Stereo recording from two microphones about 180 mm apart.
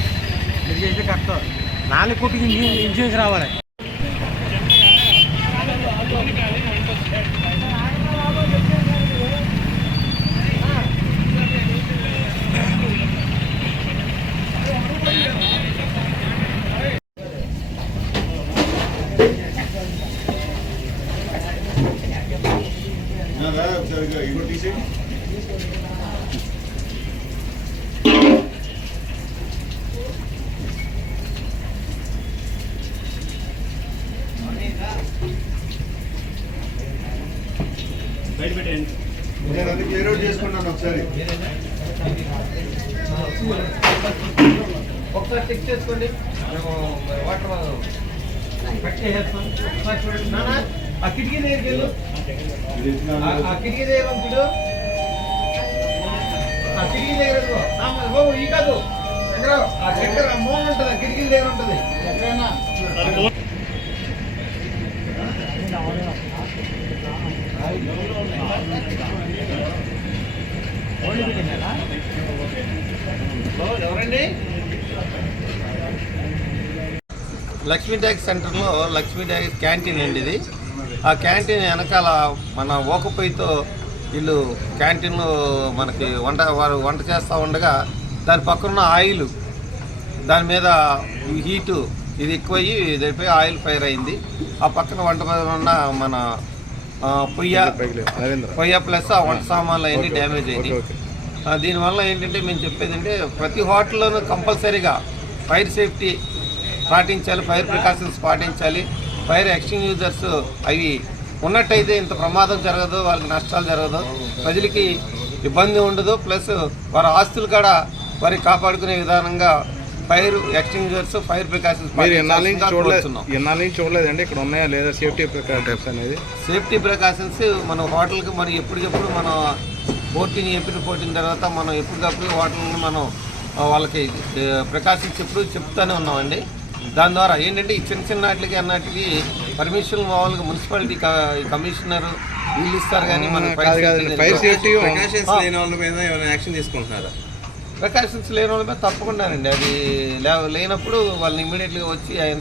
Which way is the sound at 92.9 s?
35° right (ahead or behind).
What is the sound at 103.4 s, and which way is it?
Speech, 5° right (ahead or behind).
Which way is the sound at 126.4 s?
35° right (ahead or behind).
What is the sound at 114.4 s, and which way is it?
Speech, 35° right (ahead or behind).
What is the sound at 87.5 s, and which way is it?
A man's voice, 30° right (ahead or behind).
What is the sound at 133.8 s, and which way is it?
Speech, 35° right (ahead or behind).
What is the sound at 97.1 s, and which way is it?
Speech, 30° right (ahead or behind).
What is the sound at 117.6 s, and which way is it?
Speech, 30° right (ahead or behind).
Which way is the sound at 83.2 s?
35° right (ahead or behind).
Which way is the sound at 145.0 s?
90° right.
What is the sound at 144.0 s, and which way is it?
Speech, 50° right (ahead or behind).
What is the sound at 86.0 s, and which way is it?
A man's voice, 35° right (ahead or behind).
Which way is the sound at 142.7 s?
35° right (ahead or behind).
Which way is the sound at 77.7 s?
30° right (ahead or behind).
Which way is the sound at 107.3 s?
Centre (ahead or behind).